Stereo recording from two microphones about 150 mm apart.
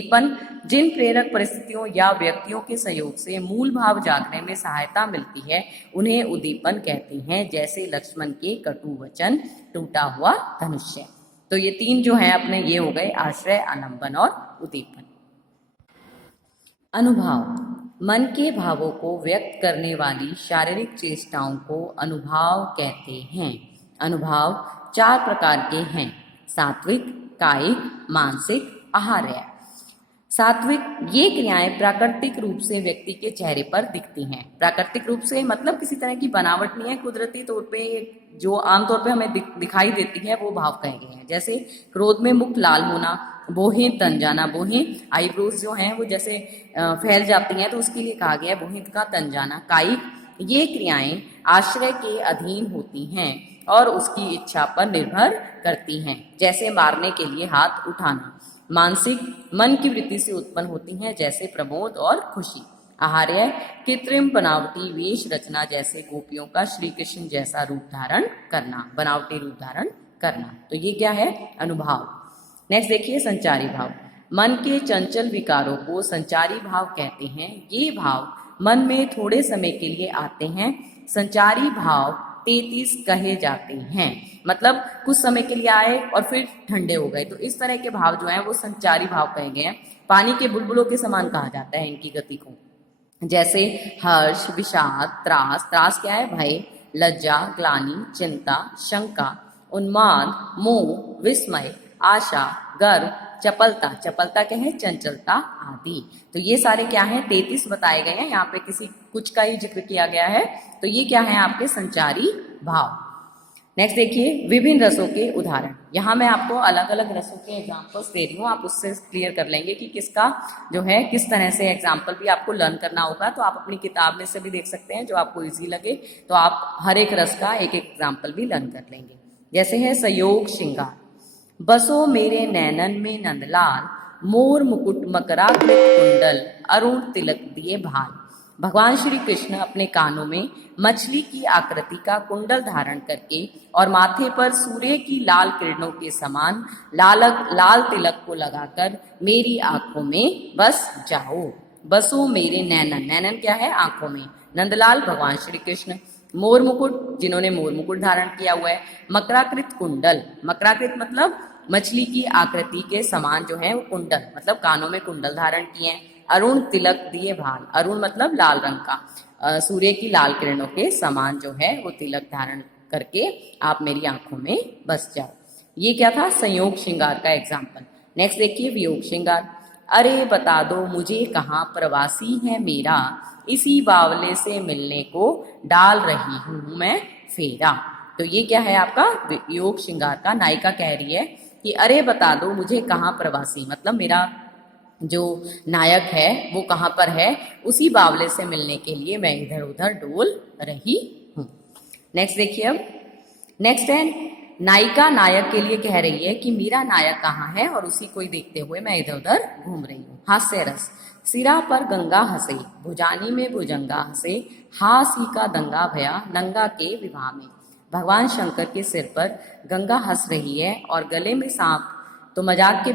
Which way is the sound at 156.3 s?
25° left (ahead or behind).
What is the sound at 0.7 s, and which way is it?
A woman's voice, 20° left (ahead or behind).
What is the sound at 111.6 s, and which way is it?
A woman's voice, 25° left (ahead or behind).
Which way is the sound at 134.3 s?
25° left (ahead or behind).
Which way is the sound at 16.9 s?
30° left (ahead or behind).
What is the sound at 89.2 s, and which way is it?
A woman's voice, 25° left (ahead or behind).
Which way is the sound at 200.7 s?
25° left (ahead or behind).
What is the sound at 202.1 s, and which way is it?
A woman's voice, 20° left (ahead or behind).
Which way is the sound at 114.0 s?
25° left (ahead or behind).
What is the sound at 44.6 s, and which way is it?
A woman's voice, 25° left (ahead or behind).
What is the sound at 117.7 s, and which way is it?
Speech, 40° left (ahead or behind).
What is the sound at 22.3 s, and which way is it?
A woman's voice, 30° left (ahead or behind).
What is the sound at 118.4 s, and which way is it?
A woman's voice, 20° left (ahead or behind).